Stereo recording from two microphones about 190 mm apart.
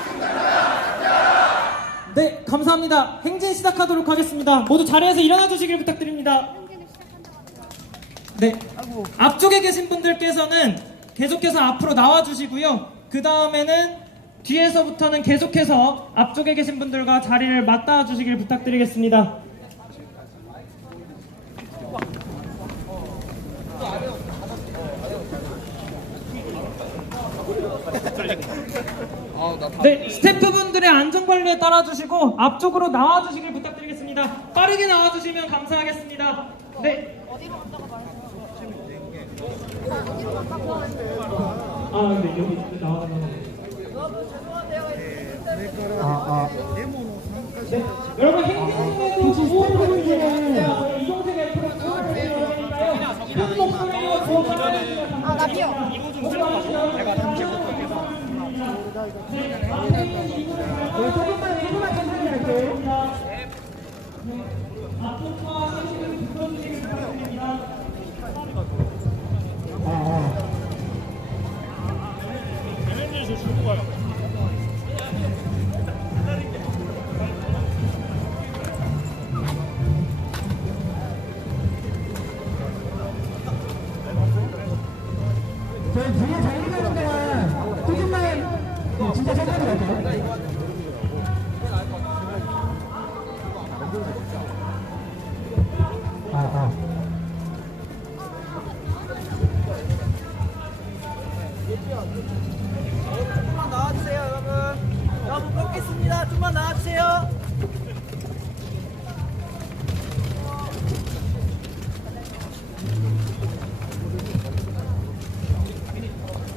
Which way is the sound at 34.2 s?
45° left (ahead or behind).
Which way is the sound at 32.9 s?
20° left (ahead or behind).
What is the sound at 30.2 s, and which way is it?
Speech, 50° right (ahead or behind).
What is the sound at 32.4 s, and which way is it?
Speech, centre (ahead or behind).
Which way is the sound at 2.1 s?
15° left (ahead or behind).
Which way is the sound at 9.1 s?
65° left (ahead or behind).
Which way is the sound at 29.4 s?
60° left (ahead or behind).